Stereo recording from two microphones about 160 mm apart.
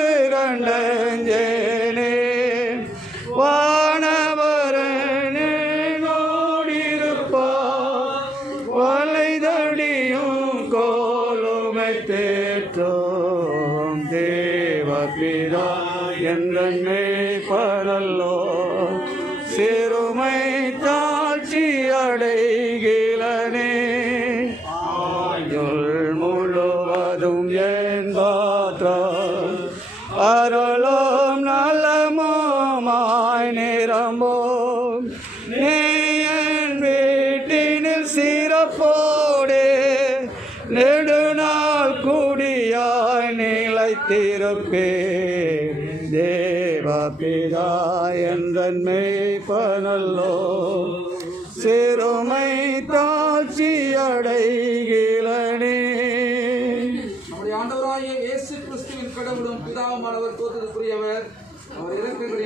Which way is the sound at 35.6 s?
5° right (ahead or behind).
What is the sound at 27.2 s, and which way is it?
Mantra, 10° right (ahead or behind).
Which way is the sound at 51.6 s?
20° right (ahead or behind).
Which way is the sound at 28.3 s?
20° right (ahead or behind).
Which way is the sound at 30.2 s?
Centre (ahead or behind).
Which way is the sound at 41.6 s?
5° right (ahead or behind).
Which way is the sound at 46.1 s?
10° right (ahead or behind).